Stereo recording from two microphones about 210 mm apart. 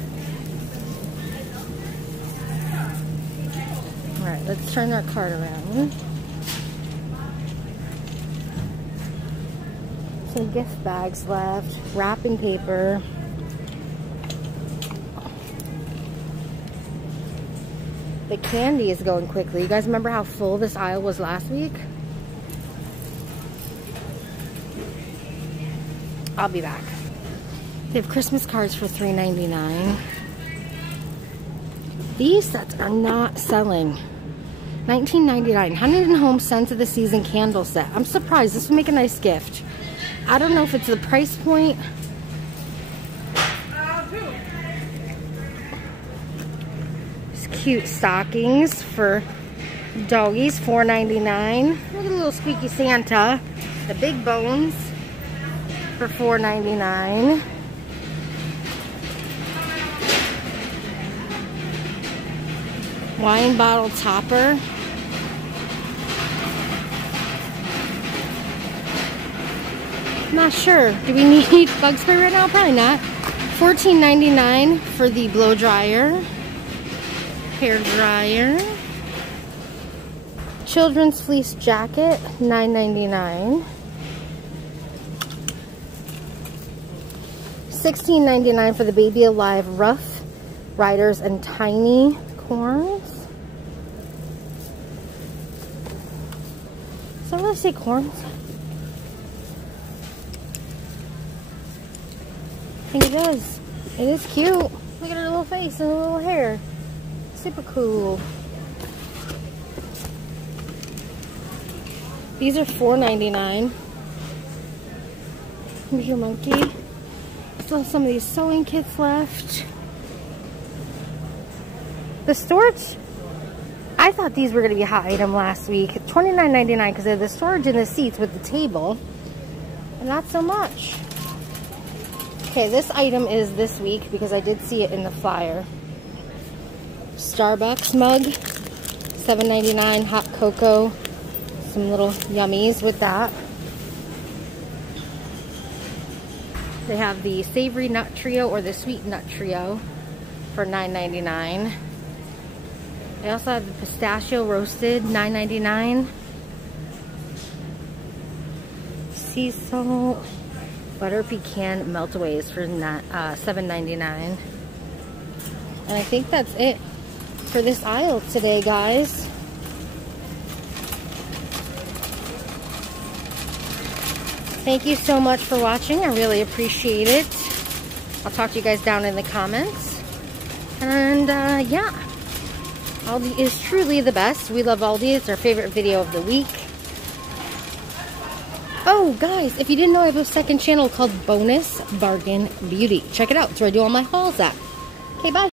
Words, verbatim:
Alright, let's turn that cart around. Some gift bags left, wrapping paper. The candy is going quickly. You guys remember how full this aisle was last week? I'll be back. They have Christmas cards for three ninety-nine. These sets are not selling. nineteen ninety-nine. Huntington Home Scent of the Season candle set. I'm surprised. This would make a nice gift. I don't know if it's the price point. It's cute stockings for doggies. four ninety-nine. Look at the little squeaky Santa. The big bones for four ninety-nine. Wine bottle topper. Not sure. Do we need bug spray right now? Probably not. fourteen ninety-nine for the blow dryer, hair dryer. Children's fleece jacket, nine ninety-nine. sixteen ninety-nine for the Baby Alive Rough Riders and Tiny Corns. Does that really say corns? I think it does. It is cute. Look at her little face and her little hair. Super cool. These are four ninety-nine. Here's your monkey. Still have some of these sewing kits left. The storage, I thought these were going to be a hot item last week. twenty-nine ninety-nine because they have the storage in the seats with the table. And not so much. Okay, this item is this week because I did see it in the flyer. Starbucks mug, seven ninety-nine, hot cocoa, some little yummies with that. They have the savory nut trio or the sweet nut trio for nine ninety-nine. They also have the pistachio roasted, nine ninety-nine. Sea salt. Butter pecan meltaways for uh, seven ninety-nine. And I think that's it for this aisle today, guys. Thank you so much for watching. I really appreciate it. I'll talk to you guys down in the comments. And uh, yeah, Aldi is truly the best. We love Aldi. It's our favorite video of the week. Oh, guys, if you didn't know, I have a second channel called Bonus Bargain Beauty. Check it out. It's where I do all my hauls at. Okay, bye.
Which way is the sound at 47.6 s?
5° right (ahead or behind).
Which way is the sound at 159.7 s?
10° right (ahead or behind).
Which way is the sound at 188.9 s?
15° right (ahead or behind).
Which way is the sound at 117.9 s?
30° right (ahead or behind).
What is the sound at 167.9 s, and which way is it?
Speech, 20° right (ahead or behind).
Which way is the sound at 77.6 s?
35° right (ahead or behind).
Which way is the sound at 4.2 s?
20° right (ahead or behind).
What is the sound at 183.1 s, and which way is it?
Speech, 5° right (ahead or behind).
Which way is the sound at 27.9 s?
35° right (ahead or behind).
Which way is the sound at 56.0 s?
10° right (ahead or behind).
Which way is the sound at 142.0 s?
20° right (ahead or behind).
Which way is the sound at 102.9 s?
25° right (ahead or behind).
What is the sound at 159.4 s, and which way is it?
Music, 5° right (ahead or behind).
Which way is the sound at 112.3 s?
30° right (ahead or behind).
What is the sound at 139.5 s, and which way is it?
Speech, 20° right (ahead or behind).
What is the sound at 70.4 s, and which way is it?
A woman's voice, 30° right (ahead or behind).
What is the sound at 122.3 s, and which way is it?
A woman's voice, 10° right (ahead or behind).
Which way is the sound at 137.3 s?
25° right (ahead or behind).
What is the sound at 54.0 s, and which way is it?
Speech, 5° left (ahead or behind).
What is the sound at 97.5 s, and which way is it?
Speech, 20° right (ahead or behind).